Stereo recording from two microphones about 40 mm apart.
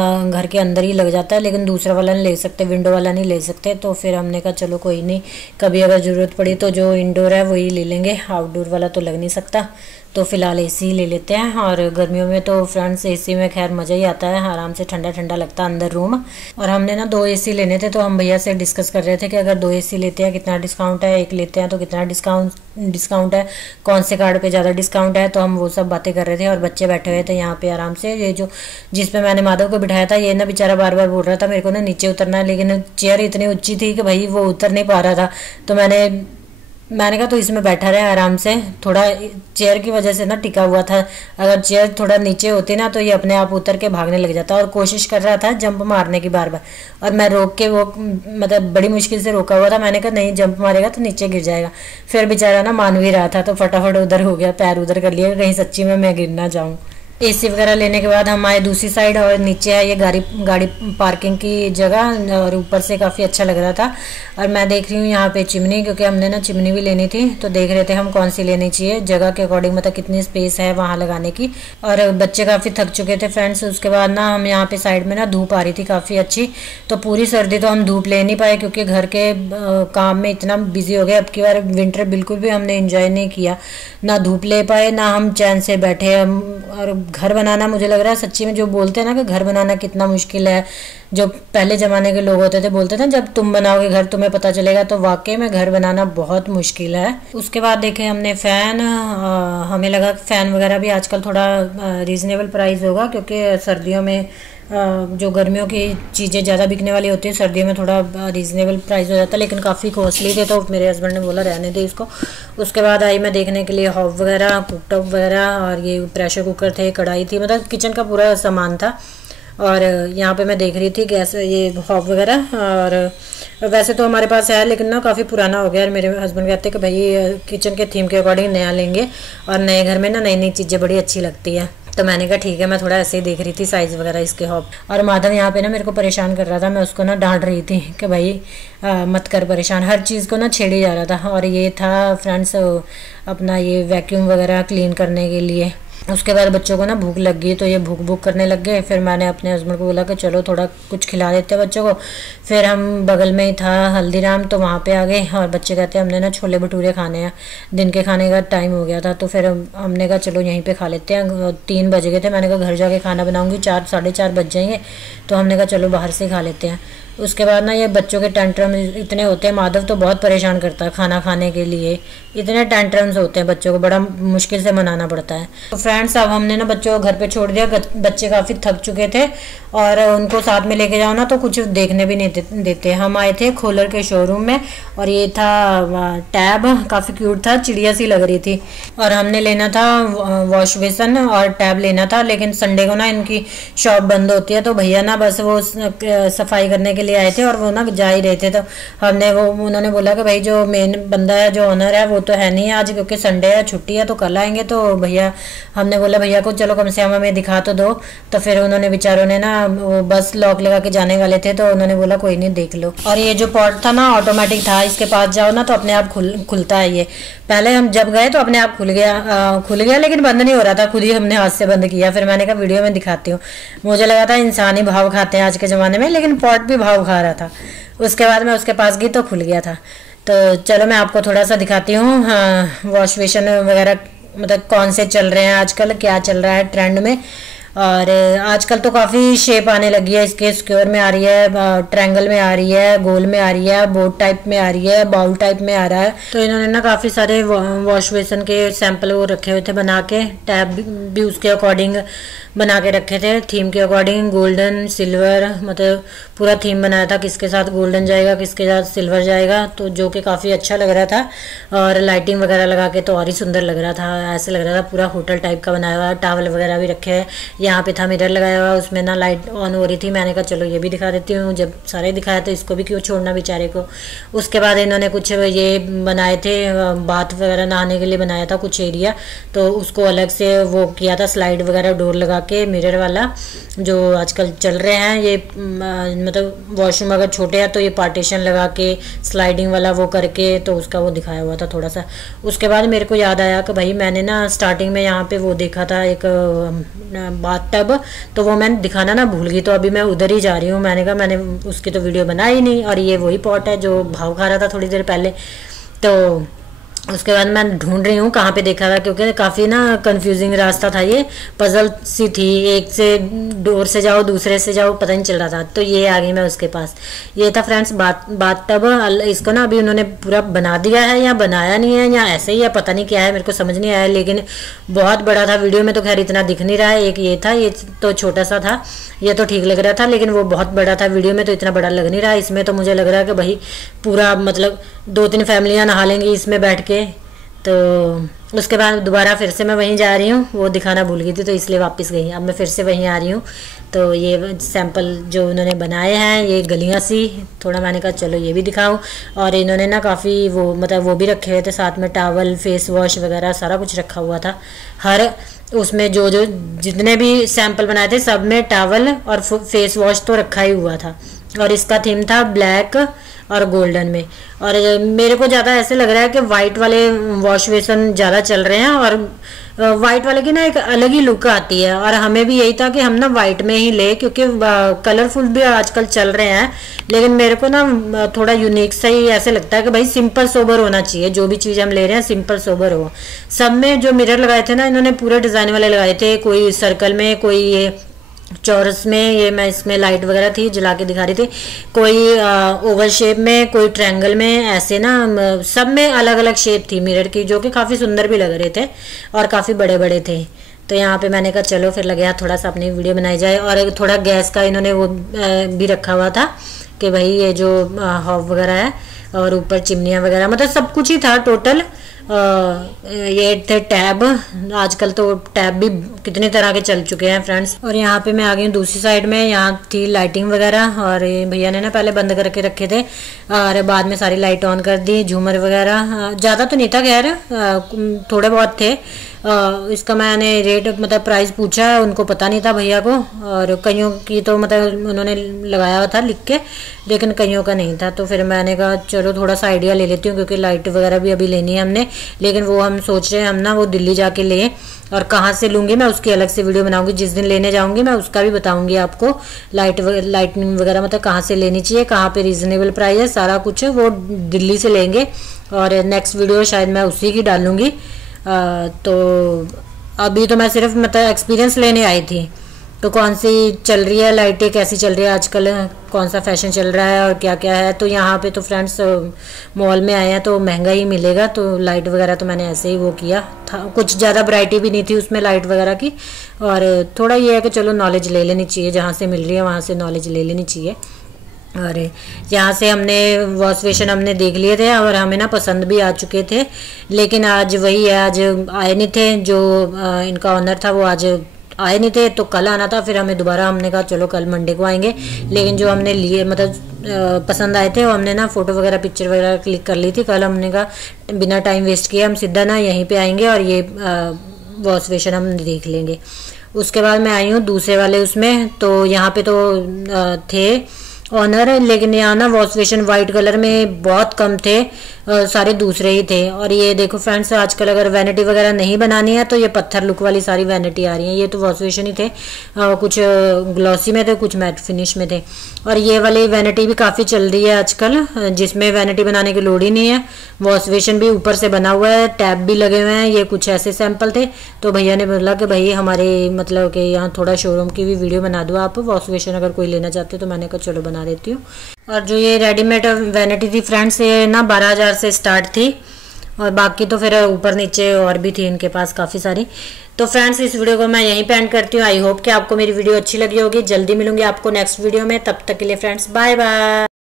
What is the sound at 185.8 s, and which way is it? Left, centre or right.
A man's voice, centre.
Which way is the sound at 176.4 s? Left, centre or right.
Centre.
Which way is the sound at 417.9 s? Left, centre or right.
Centre.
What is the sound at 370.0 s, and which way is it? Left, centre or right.
A woman's voice, centre.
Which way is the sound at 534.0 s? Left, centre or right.
Centre.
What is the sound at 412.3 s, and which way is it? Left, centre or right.
Speech, centre.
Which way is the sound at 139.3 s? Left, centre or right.
Centre.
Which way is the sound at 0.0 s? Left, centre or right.
Centre.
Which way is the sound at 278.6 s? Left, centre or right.
Centre.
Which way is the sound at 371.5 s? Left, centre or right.
Centre.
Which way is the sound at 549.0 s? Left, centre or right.
Centre.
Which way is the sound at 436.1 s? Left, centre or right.
Centre.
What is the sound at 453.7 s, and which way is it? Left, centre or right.
Speech, centre.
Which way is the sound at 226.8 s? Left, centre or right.
Centre.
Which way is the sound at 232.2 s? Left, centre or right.
Centre.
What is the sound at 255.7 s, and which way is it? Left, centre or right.
A woman's voice, centre.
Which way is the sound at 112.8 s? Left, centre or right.
Centre.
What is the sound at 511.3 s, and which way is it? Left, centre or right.
Speech, centre.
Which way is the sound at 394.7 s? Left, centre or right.
Centre.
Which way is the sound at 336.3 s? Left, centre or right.
Centre.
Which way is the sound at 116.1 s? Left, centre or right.
Centre.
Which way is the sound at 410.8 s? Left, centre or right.
Centre.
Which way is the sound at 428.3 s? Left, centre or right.
Left.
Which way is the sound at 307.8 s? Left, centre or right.
Centre.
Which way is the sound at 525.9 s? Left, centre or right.
Centre.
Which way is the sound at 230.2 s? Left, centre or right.
Centre.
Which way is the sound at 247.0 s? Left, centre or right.
Centre.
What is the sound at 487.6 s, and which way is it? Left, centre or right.
Speech, centre.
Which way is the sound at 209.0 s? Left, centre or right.
Centre.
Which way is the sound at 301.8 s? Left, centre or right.
Centre.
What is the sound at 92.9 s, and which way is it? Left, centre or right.
Speech, centre.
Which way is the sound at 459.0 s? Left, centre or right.
Centre.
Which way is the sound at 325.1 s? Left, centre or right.
Centre.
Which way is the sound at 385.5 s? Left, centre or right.
Centre.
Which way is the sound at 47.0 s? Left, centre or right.
Centre.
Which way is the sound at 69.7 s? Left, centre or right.
Centre.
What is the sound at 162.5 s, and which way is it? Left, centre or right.
A woman's voice, centre.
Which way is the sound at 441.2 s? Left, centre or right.
Centre.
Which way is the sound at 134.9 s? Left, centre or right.
Centre.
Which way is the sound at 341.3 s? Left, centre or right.
Centre.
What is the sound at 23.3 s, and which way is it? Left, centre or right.
Speech, centre.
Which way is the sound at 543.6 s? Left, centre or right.
Centre.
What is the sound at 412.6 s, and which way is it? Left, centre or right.
A woman's voice, centre.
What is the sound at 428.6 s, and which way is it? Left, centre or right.
A woman's voice, centre.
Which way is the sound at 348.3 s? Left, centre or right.
Centre.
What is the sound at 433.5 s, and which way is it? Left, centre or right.
Speech, centre.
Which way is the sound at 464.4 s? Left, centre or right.
Centre.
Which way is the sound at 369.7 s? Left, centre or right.
Centre.